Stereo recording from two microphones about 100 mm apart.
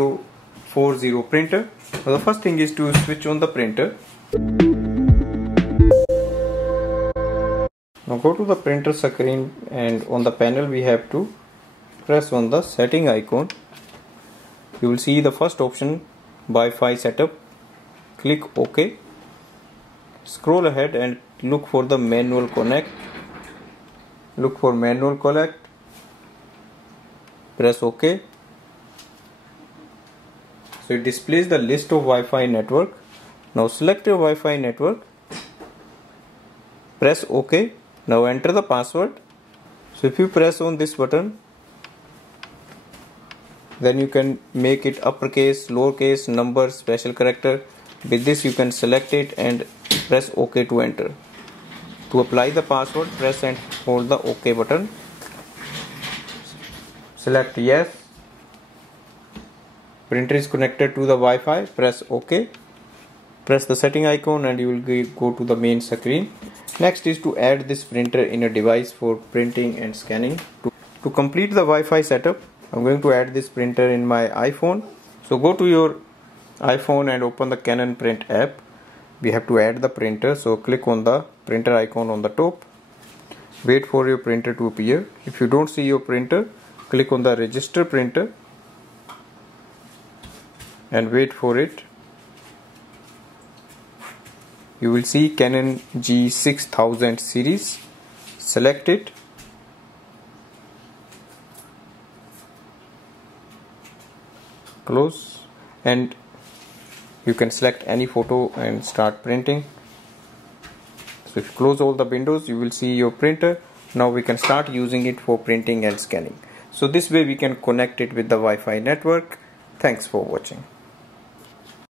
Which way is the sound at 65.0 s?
5° left (ahead or behind).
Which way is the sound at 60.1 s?
5° left (ahead or behind).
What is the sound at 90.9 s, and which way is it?
Speech, 25° left (ahead or behind).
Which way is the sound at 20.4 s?
35° left (ahead or behind).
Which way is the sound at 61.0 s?
5° left (ahead or behind).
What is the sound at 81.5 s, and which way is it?
Speech, 25° left (ahead or behind).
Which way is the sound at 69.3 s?
40° left (ahead or behind).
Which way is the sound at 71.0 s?
25° left (ahead or behind).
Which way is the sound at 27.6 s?
35° left (ahead or behind).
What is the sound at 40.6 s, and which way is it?
Speech, 30° left (ahead or behind).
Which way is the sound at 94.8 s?
25° left (ahead or behind).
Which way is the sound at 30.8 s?
30° left (ahead or behind).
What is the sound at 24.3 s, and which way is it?
Speech, 35° left (ahead or behind).